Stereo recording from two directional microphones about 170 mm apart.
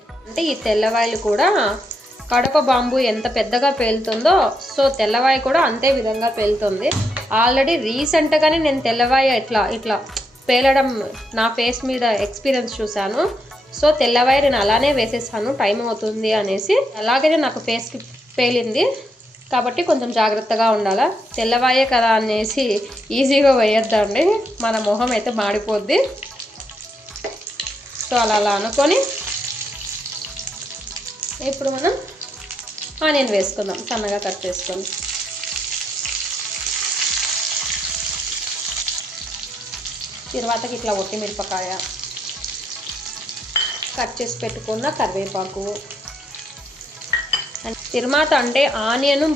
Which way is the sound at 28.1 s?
Centre (ahead or behind).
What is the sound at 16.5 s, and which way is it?
Speech, centre (ahead or behind).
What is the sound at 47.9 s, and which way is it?
Speech, centre (ahead or behind).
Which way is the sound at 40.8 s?
Centre (ahead or behind).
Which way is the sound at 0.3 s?
Centre (ahead or behind).